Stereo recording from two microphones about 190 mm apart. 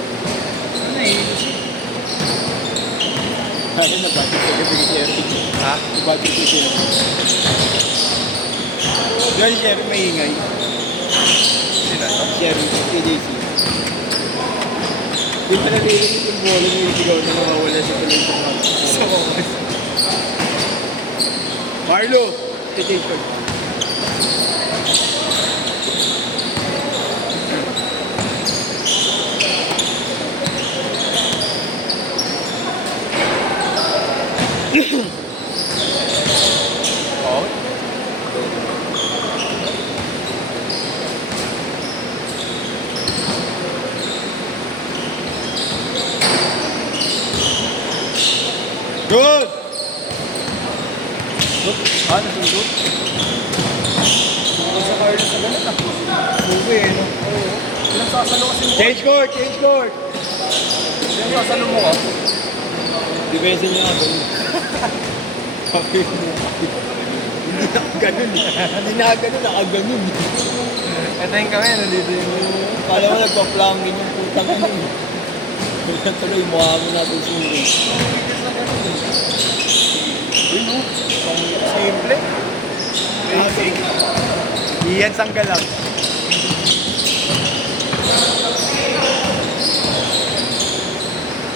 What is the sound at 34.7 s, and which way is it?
Basketball bounce, 35° left (ahead or behind).